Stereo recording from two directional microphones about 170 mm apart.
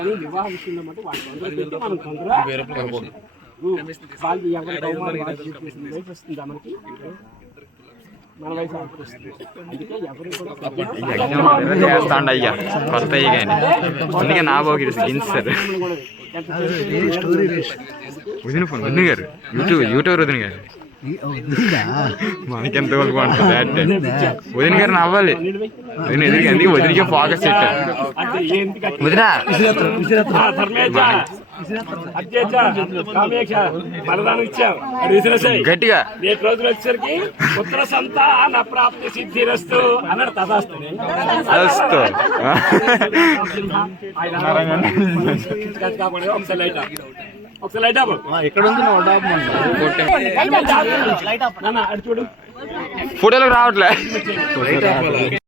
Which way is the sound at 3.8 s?
35° right (ahead or behind).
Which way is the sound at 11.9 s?
10° right (ahead or behind).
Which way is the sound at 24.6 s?
20° right (ahead or behind).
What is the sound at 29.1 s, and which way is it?
A man's voice, 15° right (ahead or behind).